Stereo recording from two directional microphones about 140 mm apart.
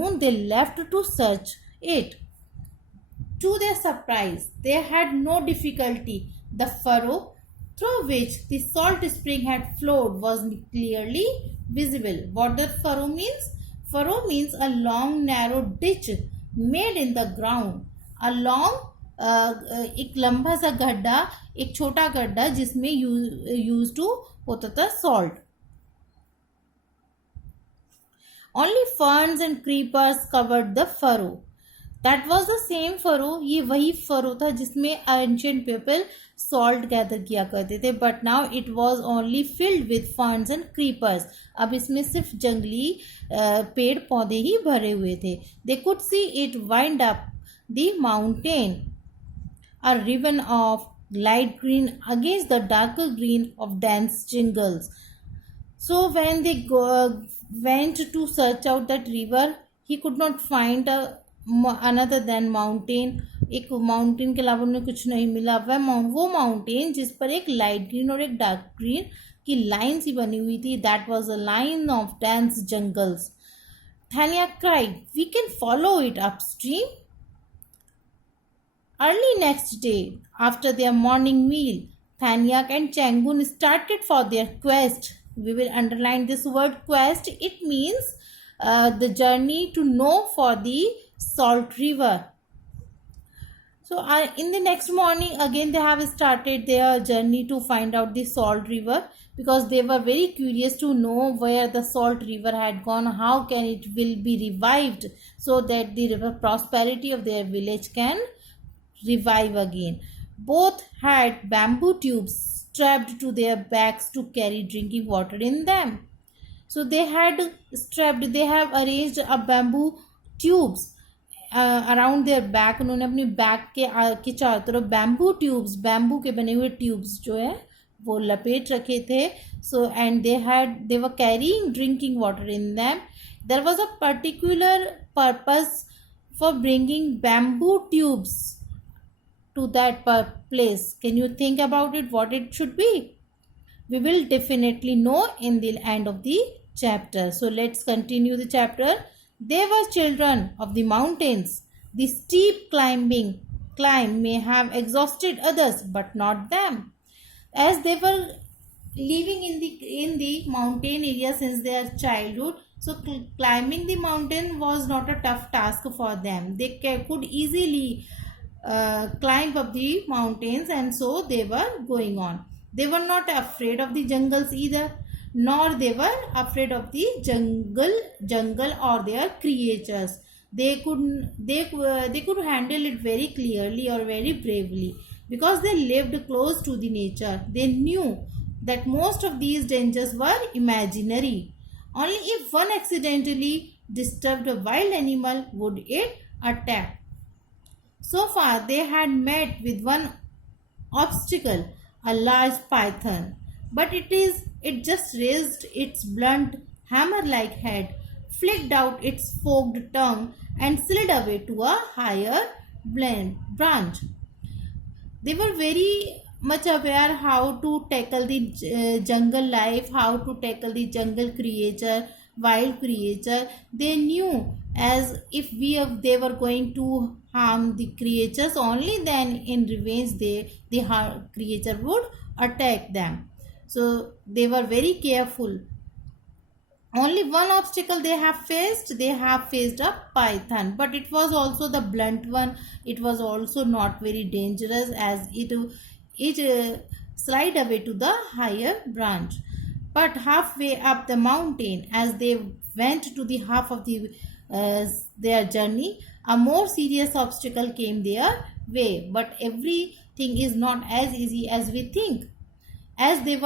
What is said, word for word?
they left to search it. To their surprise, they had no difficulty. The furrow through which the salt spring had flowed was clearly visible. What does furrow means? Furrow means a long narrow ditch made in the ground. A long एक लंबा सा गड्ढा, एक छोटा गड्ढा जिसमें use to होता था salt. Only ferns and creepers covered the furrow. That was the same furrow. ये वही furrow था जिसमें ancient people salt gather किया करते थे. But now it was only filled with ferns and creepers. अब इसमें सिर्फ जंगली पेड़ पौधे ही भरे हुए थे. They could see it wind up the mountain, a ribbon of light green against the darker green of dense jungles. So when they go, uh, went to search out that river, he could not find a, another than mountain. एक mountain के अलावा उन्हें कुछ नहीं मिला. वह वो mountain जिस पर एक लाइट ग्रीन और एक डार्क ग्रीन की लाइन सी बनी हुई थी. That was a line of dense jungles. Thania cried, "We can follow it upstream." Early next day, after their morning meal, Thaniak and Changun started for their quest. We will underline this word quest. It means uh, the journey to know for the salt river. So uh, in the next morning, again they have started their journey to find out the salt river, because they were very curious to know where the salt river had gone, how can it will be revived, so that the river prosperity of their village can revive again. Both had bamboo tubes strapped to their backs to carry drinking water in them. So they had strapped, they have arranged a bamboo tubes uh, around their back. उन्होंने अपनी back के के चारों तरफ bamboo tubes, bamboo के बने हुए tubes जो है वो लपेट रखे थे. So and they had they were carrying drinking water in them. There was a particular purpose for bringing bamboo tubes to that place. Can you think about it, what it should be? We will definitely know in the end of the chapter. So let's continue the chapter. They were children of the mountains. The steep climbing climb may have exhausted others, but not them. As they were living in the in the mountain area since their childhood, so climbing the mountain was not a tough task for them. They could easily uh, climb up the mountains, and so they were going on. They were not afraid of the jungles either, nor they were afraid of the jungle jungle or their creatures. They could they uh, they could handle it very clearly or very bravely, because they lived close to the nature. They knew that most of these dangers were imaginary. Only if one accidentally disturbed a wild animal would it attack. So far they had met with one obstacle, a large python, but it is it just raised its blunt hammer-like head, flicked out its forked tongue, and slid away to a higher branch. They were very much aware how to tackle the uh, jungle life, how to tackle the jungle creature, wild creature. They knew as if we have, they were going to harm the creatures, only then in revenge they the creature would attack them. So they were very careful. Only one obstacle they have faced, they have faced a python, but it was also the blunt one. It was also not very dangerous, as it it uh, slid away to the higher branch. But halfway up the mountain, as they went to the half of the uh, their journey, a more serious obstacle came their way. But everything is not as easy as we think. As they were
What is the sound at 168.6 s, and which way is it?
A woman's voice, 60° right (ahead or behind).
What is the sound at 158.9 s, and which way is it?
A woman's voice, 75° right (ahead or behind).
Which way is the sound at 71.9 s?
45° right (ahead or behind).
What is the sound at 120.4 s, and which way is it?
A woman's voice, 50° right (ahead or behind).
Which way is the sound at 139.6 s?
40° right (ahead or behind).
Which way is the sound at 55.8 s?
50° right (ahead or behind).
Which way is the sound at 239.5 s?
55° right (ahead or behind).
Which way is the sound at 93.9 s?
50° right (ahead or behind).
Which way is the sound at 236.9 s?
55° right (ahead or behind).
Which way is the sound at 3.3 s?
55° right (ahead or behind).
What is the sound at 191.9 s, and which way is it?
A woman's voice, 60° right (ahead or behind).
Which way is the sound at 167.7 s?
60° right (ahead or behind).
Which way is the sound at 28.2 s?
50° right (ahead or behind).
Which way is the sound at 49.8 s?
50° right (ahead or behind).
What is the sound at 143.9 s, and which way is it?
A woman's voice, 45° right (ahead or behind).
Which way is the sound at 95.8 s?
45° right (ahead or behind).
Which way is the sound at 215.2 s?
60° right (ahead or behind).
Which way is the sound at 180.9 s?
50° right (ahead or behind).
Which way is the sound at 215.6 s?
55° right (ahead or behind).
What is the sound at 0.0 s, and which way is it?
A woman's voice, 40° right (ahead or behind).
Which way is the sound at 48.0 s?
45° right (ahead or behind).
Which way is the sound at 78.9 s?
50° right (ahead or behind).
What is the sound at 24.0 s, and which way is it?
A woman's voice, 50° right (ahead or behind).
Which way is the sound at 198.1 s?
60° right (ahead or behind).